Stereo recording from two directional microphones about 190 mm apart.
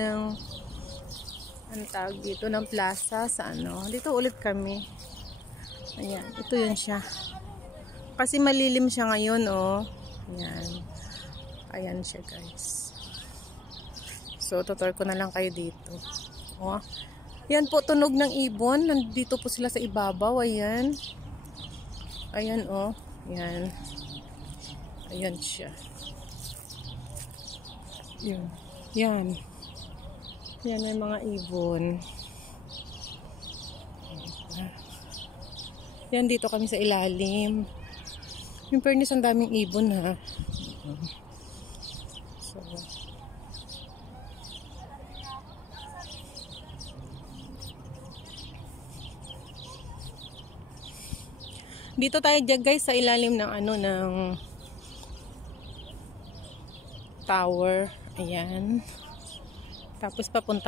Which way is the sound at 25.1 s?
20° left (ahead or behind).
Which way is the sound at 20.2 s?
20° left (ahead or behind).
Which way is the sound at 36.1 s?
35° left (ahead or behind).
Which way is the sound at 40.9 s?
35° left (ahead or behind).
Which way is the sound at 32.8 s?
55° left (ahead or behind).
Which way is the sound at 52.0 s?
30° left (ahead or behind).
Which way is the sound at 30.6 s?
30° left (ahead or behind).